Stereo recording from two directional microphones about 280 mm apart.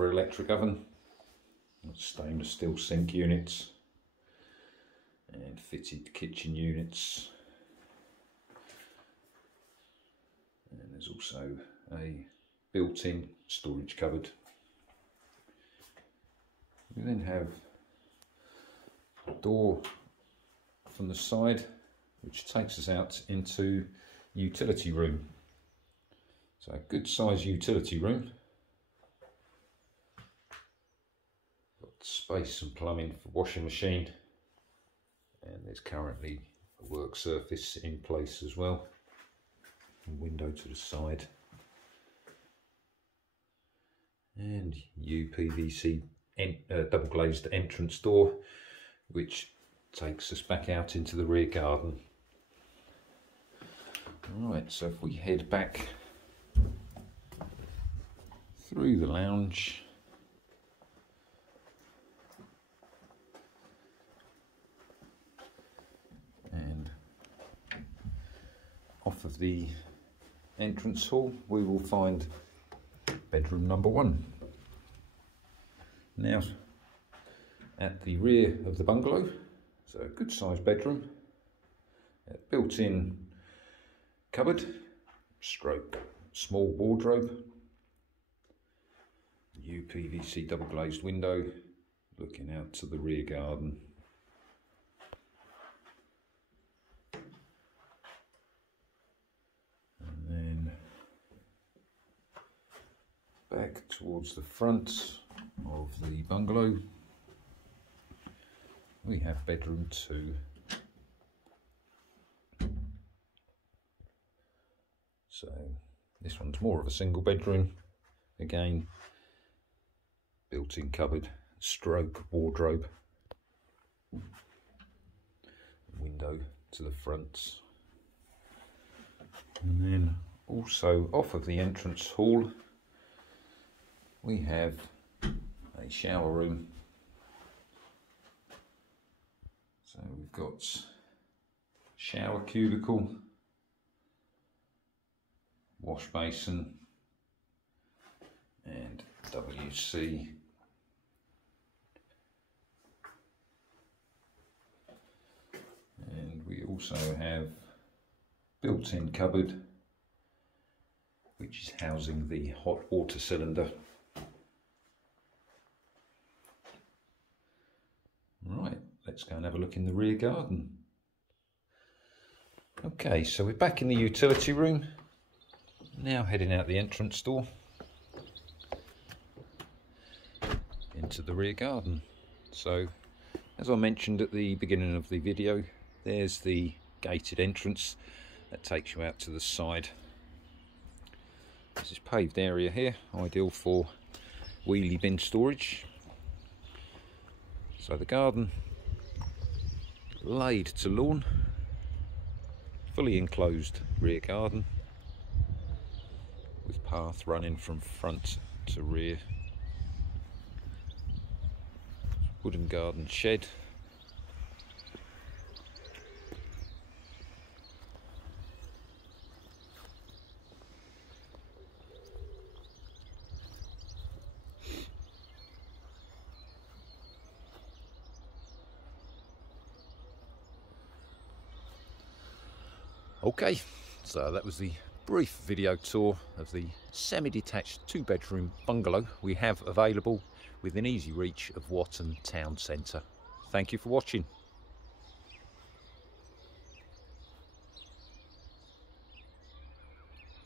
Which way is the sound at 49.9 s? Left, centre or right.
Centre.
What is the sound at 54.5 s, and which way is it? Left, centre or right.
Speech, centre.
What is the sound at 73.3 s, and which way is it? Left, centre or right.
Speech, centre.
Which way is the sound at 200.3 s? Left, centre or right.
Centre.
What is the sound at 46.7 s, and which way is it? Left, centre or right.
Speech, centre.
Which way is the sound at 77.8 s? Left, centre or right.
Centre.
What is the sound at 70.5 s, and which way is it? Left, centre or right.
Speech, centre.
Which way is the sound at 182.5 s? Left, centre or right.
Centre.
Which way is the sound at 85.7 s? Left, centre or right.
Centre.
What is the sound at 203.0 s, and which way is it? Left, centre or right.
Speech, centre.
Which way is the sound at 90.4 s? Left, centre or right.
Centre.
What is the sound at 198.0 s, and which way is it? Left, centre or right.
Speech, centre.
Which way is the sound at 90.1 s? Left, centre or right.
Right.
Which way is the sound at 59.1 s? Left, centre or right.
Centre.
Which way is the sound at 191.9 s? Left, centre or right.
Centre.